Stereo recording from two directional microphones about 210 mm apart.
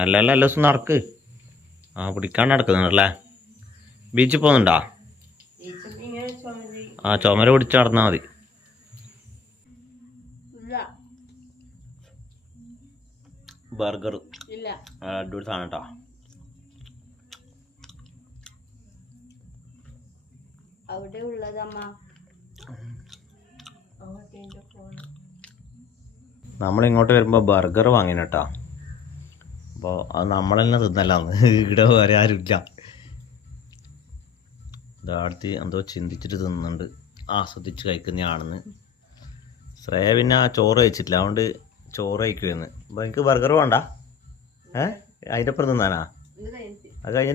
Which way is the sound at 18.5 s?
5° left (ahead or behind).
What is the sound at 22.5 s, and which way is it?
Chewing, centre (ahead or behind).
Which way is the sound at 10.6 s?
50° left (ahead or behind).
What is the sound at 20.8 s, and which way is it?
Speech, 50° left (ahead or behind).